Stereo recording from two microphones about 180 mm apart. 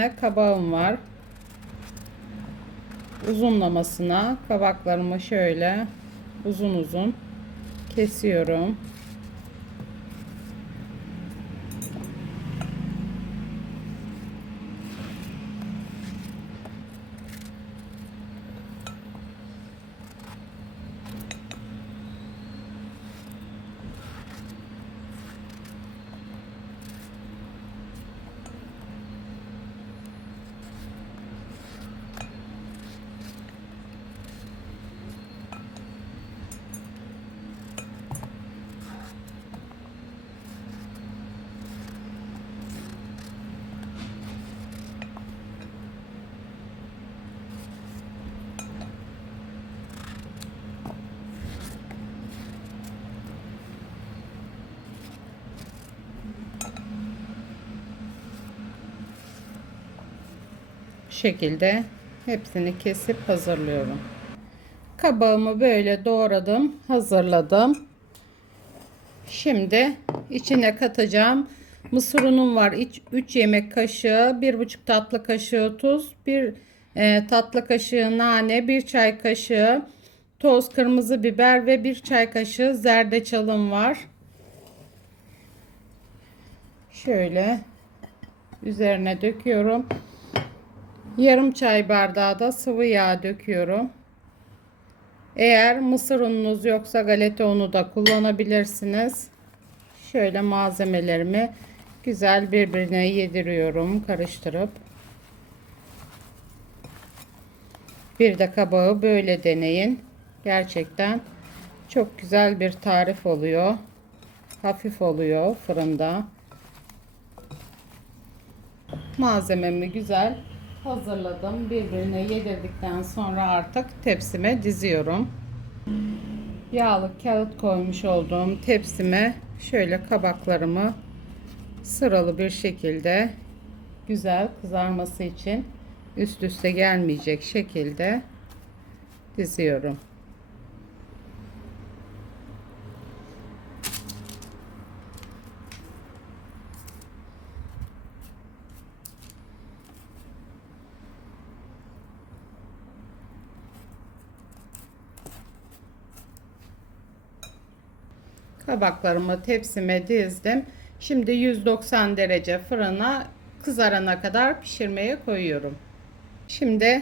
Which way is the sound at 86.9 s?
35° right (ahead or behind).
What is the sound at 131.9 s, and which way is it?
A woman's voice, 50° right (ahead or behind).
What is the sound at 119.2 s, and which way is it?
Dishes, 40° right (ahead or behind).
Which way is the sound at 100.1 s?
45° right (ahead or behind).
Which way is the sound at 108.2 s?
45° right (ahead or behind).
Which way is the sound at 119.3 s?
45° right (ahead or behind).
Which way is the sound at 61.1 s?
45° right (ahead or behind).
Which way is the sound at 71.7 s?
40° right (ahead or behind).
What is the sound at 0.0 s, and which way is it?
A woman's voice, 40° right (ahead or behind).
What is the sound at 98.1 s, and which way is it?
Dishes, 40° right (ahead or behind).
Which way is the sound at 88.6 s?
40° right (ahead or behind).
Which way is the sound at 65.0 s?
45° right (ahead or behind).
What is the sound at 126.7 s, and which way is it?
A woman's voice, 40° right (ahead or behind).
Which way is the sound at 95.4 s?
50° right (ahead or behind).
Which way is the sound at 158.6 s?
50° right (ahead or behind).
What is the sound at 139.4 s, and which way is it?
A woman's voice, 50° right (ahead or behind).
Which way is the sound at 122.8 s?
35° right (ahead or behind).